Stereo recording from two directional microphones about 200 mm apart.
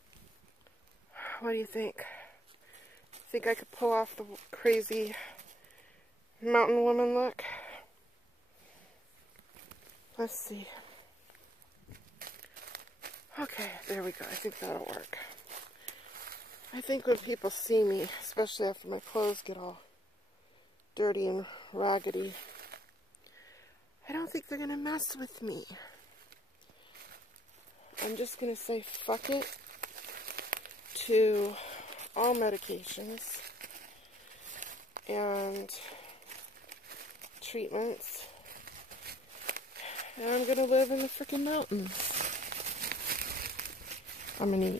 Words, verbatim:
What do you think? Think I could pull off the crazy mountain woman look? Let's see. Okay, there we go. I think that'll work. I think when people see me, especially after my clothes get all dirty and raggedy, I don't think they're going to mess with me. I'm just going to say fuck it to all medications and treatments. And I'm going to live in the freaking mountains. I'm going to eat.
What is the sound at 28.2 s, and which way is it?
Speech, 30° left (ahead or behind).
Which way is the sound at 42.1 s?
40° right (ahead or behind).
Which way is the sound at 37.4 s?
35° left (ahead or behind).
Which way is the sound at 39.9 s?
35° left (ahead or behind).